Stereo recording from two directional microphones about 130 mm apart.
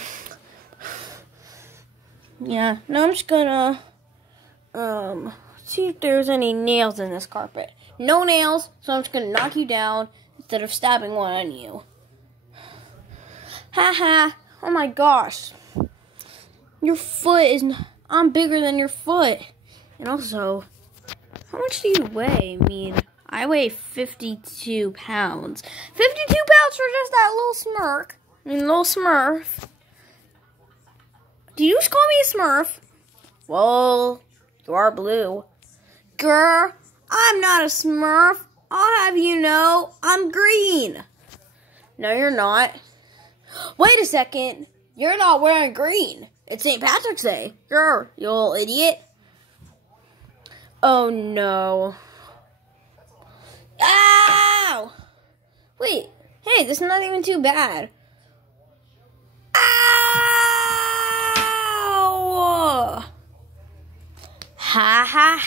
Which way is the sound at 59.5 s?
25° right (ahead or behind).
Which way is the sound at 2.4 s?
45° right (ahead or behind).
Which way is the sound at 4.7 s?
20° right (ahead or behind).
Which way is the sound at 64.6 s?
40° right (ahead or behind).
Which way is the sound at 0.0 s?
85° right.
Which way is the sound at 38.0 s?
15° right (ahead or behind).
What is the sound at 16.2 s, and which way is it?
A woman's voice, 45° right (ahead or behind).